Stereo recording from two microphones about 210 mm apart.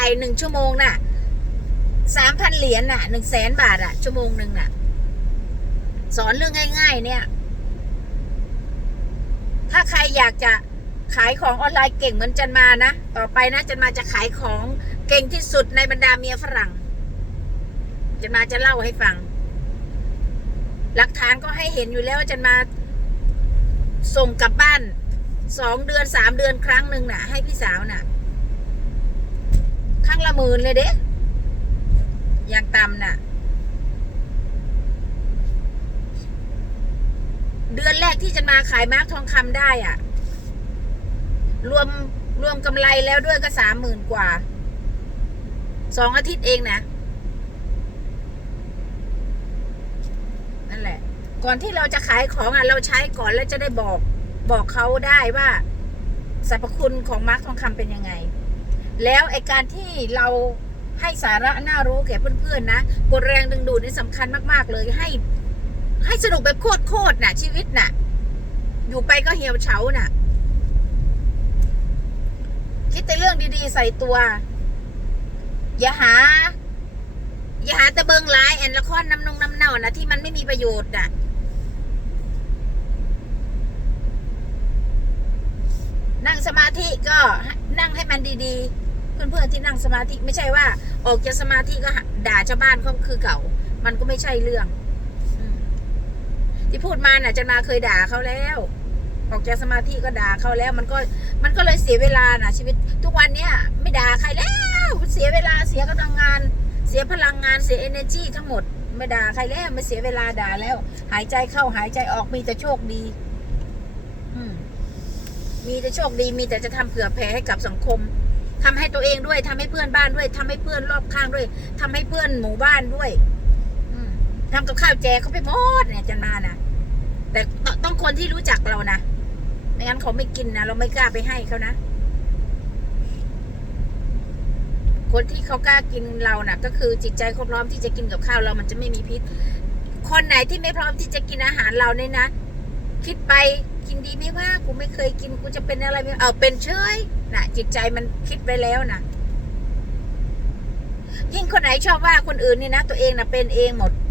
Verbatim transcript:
หนึ่งชั่วโมงน่ะสามพันเหรียญน่ะหนึ่งแสนบาทอ่ะชั่วโมงหนึ่งน่ะสอนเรื่องง่ายๆเนี่ยถ้าใครอยากจะขายของออนไลน์เก่งเหมือนจันมานะต่อไปนะจันมาจะขายของเก่งที่สุดในบรรดาเมียฝรั่งจันมาจะเล่าให้ฟังหลักฐานก็ให้เห็นอยู่แล้วจันมาส่งกลับบ้านสองเดือนสามเดือนครั้งหนึ่งน่ะให้พี่สาวน่ะครั้งละหมื่นเลยเด้อย่างต่ำน่ะเดือนแรกที่จันมาขายมาร์คทองคำได้อ่ะรวมรวมกำไรแล้วด้วยก็สามหมื่นกว่าสองอาทิตย์เองนะนั่นแหละก่อนที่เราจะขายของอ่ะเราใช้ก่อนแล้วจะได้บอกบอกเขาได้ว่าสรรพคุณของมาร์คทองคำเป็นยังไงแล้วไอการที่เราให้สาระน่ารู้แก่เพื่อนๆนะกดแรงดึงดูดนี่สำคัญมากๆเลยให้ให้สนุกแบบโคตรๆน่ะชีวิตน่ะอยู่ไปก็เหี่ยวเฉาน่ะคิดแต่เรื่องดีๆใส่ตัวอย่าหาอย่าหาแต่เบิงร้ายแอนละครน้ำนงน้ำเน่านะที่มันไม่มีประโยชน์น่ะนั่งสมาธิก็นั่งให้มันดีๆเพื่อนๆที่นั่งสมาธิไม่ใช่ว่าออกจากสมาธิก็ด่าชาวบ้านเขาคือเก่ามันก็ไม่ใช่เรื่องที่พูดมาน่ะจันมาเคยด่าเขาแล้วออกจากสมาธิก็ด่าเขาแล้วมันก็มันก็เลยเสียเวลาน่ะชีวิตทุกวันเนี้ยไม่ด่าใครแล้วเสียเวลาเสียกำลังงานเสียพลังงานเสีย energy ทั้งหมดไม่ด่าใครแล้วไม่เสียเวลาด่าแล้วหายใจเข้าหายใจออกมีแต่โชคดีอืมมีแต่โชคดีมีแต่จะทำเผื่อแผ่ให้กับสังคมทำให้ตัวเองด้วยทำให้เพื่อนบ้านด้วยทำให้เพื่อนรอบข้างด้วยทำให้เพื่อนหมู่บ้านด้วยทำกับข้าวแจกเขาไปหมดเนี่ยจันมานะแต่ต้องคนที่รู้จักเรานะไม่งั้นเขาไม่กินนะเราไม่กล้าไปให้เขานะคนที่เขากล้ากินเรานะก็คือจิตใจเขาพร้อมที่จะกินกับข้าวเรามันจะไม่มีพิษคนไหนที่ไม่พร้อมที่จะกินอาหารเราเนี่ยนะคิดไปกินดีไม่ว่ากูไม่เคยกินกูจะเป็นอะไรไม่เอาเป็นเฉยนะจิตใจมันคิดไปแล้วนะยิ่งคนไหนชอบว่าคนอื่นนี่นะตัวเองนะเป็นเองหมด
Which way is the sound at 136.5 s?
40° right (ahead or behind).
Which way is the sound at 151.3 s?
45° right (ahead or behind).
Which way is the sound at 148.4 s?
10° left (ahead or behind).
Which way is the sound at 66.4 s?
5° left (ahead or behind).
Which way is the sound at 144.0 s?
45° right (ahead or behind).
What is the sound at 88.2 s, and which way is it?
Speech, 10° left (ahead or behind).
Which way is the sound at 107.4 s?
45° right (ahead or behind).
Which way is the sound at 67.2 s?
45° right (ahead or behind).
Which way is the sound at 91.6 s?
45° right (ahead or behind).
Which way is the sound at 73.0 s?
10° left (ahead or behind).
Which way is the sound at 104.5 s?
45° right (ahead or behind).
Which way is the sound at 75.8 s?
10° left (ahead or behind).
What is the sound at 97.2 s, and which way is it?
Speech, 45° right (ahead or behind).